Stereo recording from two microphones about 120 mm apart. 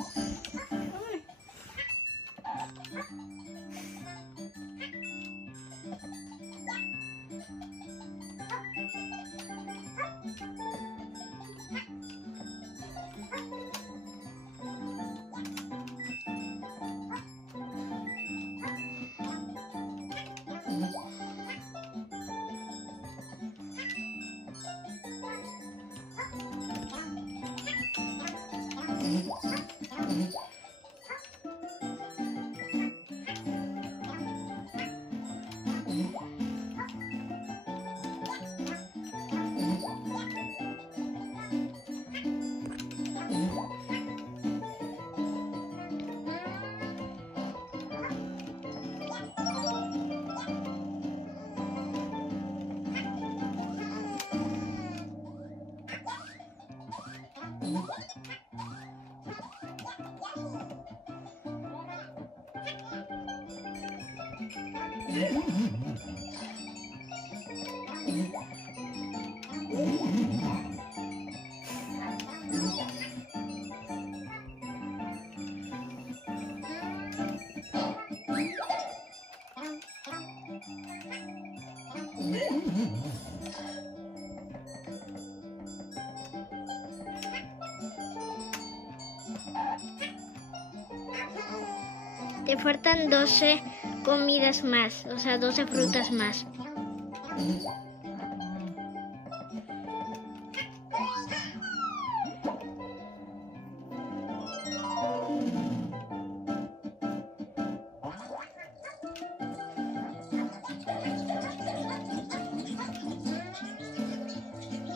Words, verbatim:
Te faltan doce comidas más, o sea, doce frutas más.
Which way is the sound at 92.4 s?
20° left (ahead or behind).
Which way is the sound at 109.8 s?
20° left (ahead or behind).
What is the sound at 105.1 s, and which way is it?
Music, 20° left (ahead or behind).